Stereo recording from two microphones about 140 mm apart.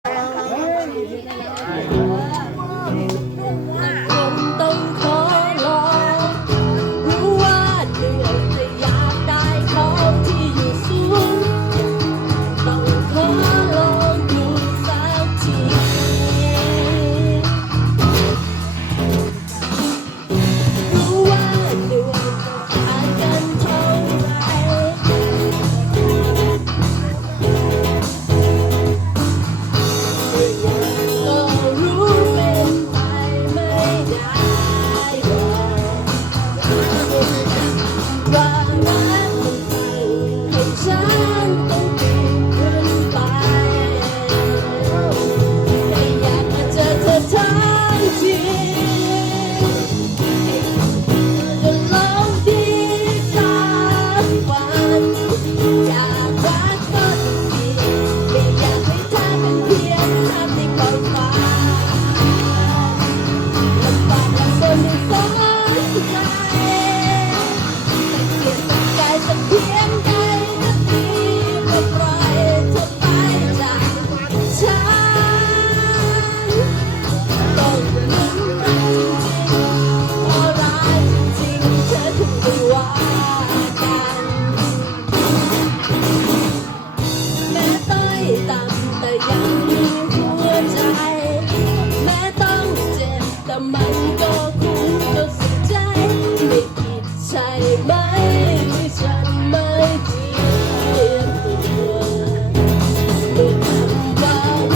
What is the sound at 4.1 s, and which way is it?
Music, 20° left (ahead or behind).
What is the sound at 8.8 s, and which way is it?
Music, 20° left (ahead or behind).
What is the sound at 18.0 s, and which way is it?
Music, 20° left (ahead or behind).